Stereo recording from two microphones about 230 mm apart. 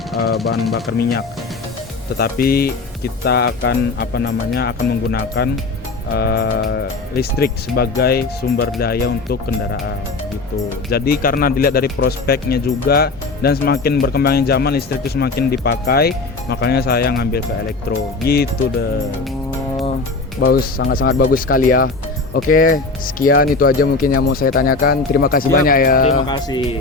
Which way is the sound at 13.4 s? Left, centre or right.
Left.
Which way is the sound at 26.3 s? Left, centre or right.
Centre.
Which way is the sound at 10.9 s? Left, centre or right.
Left.